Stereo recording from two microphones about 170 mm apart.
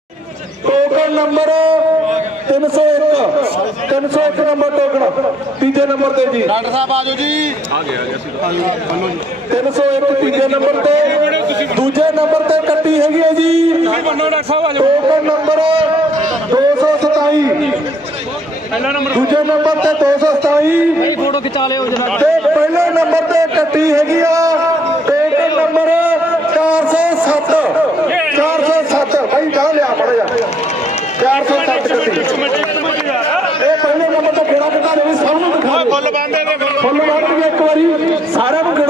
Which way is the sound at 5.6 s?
35° right (ahead or behind).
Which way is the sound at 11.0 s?
90° right.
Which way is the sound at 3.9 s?
40° right (ahead or behind).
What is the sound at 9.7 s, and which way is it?
Speech, 40° right (ahead or behind).